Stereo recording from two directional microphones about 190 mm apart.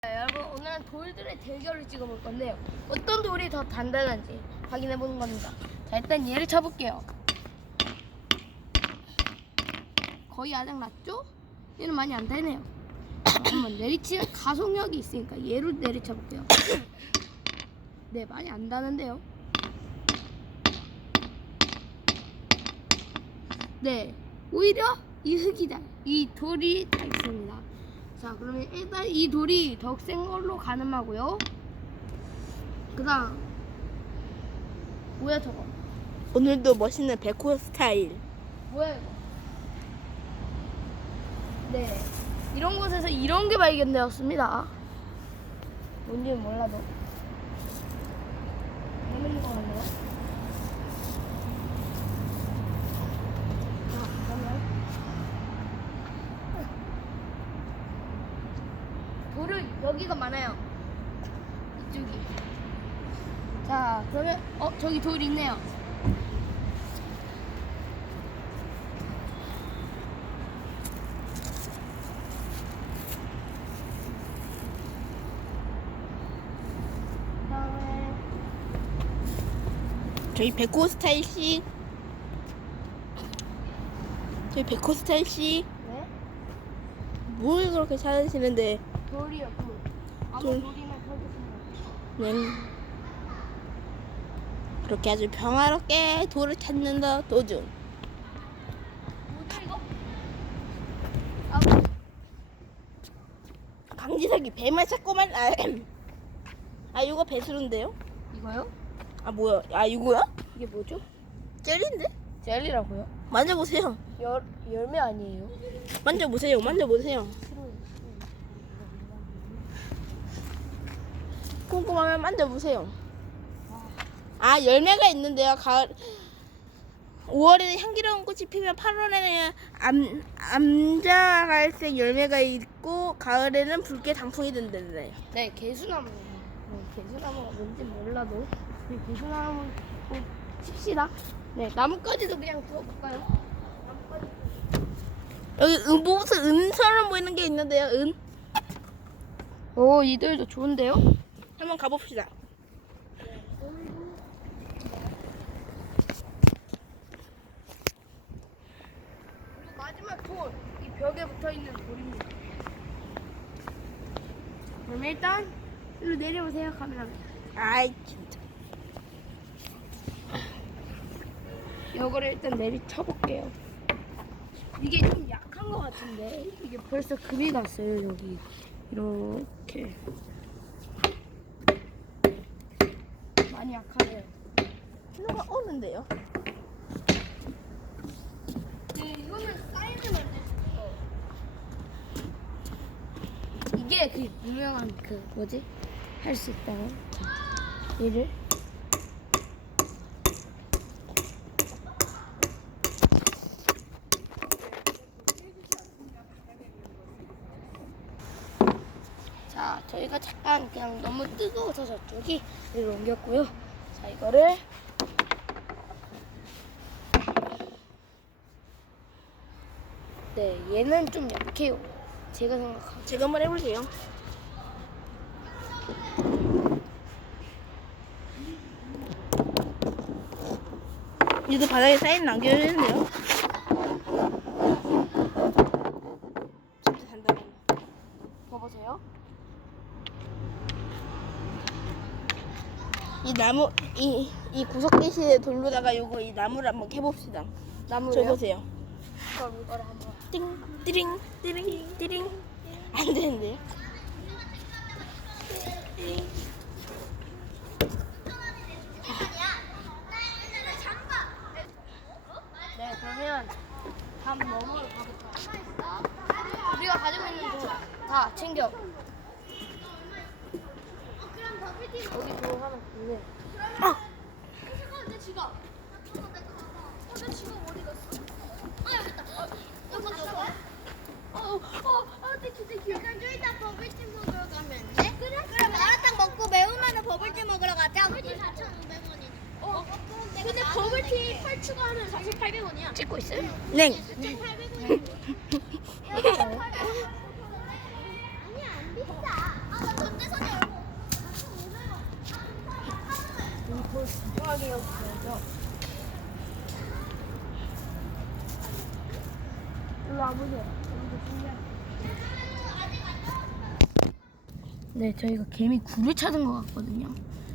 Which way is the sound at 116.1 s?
25° right (ahead or behind).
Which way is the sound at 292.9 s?
Centre (ahead or behind).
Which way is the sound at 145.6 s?
30° right (ahead or behind).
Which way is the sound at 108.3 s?
25° right (ahead or behind).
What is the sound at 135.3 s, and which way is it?
Speech, 50° right (ahead or behind).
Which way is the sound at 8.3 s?
5° right (ahead or behind).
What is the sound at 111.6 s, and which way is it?
Speech, 15° right (ahead or behind).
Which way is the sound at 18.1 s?
20° right (ahead or behind).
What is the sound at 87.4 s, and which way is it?
Speech, 25° right (ahead or behind).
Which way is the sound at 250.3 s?
35° left (ahead or behind).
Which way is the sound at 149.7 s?
25° right (ahead or behind).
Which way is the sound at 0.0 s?
5° left (ahead or behind).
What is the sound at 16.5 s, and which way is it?
Throat clearing, 15° right (ahead or behind).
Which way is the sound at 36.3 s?
5° right (ahead or behind).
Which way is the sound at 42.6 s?
15° right (ahead or behind).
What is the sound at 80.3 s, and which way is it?
Speech, 45° right (ahead or behind).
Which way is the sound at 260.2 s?
55° left (ahead or behind).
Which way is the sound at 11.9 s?
20° right (ahead or behind).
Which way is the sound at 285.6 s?
40° left (ahead or behind).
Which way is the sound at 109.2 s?
30° right (ahead or behind).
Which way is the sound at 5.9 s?
10° right (ahead or behind).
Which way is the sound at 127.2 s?
35° right (ahead or behind).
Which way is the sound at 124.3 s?
25° right (ahead or behind).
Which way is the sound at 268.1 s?
25° left (ahead or behind).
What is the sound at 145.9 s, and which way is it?
A woman's voice, 10° right (ahead or behind).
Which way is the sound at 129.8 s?
15° right (ahead or behind).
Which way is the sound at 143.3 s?
10° left (ahead or behind).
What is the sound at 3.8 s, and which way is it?
A woman's voice, 5° right (ahead or behind).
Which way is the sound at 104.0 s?
25° right (ahead or behind).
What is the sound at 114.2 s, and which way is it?
Speech, 10° left (ahead or behind).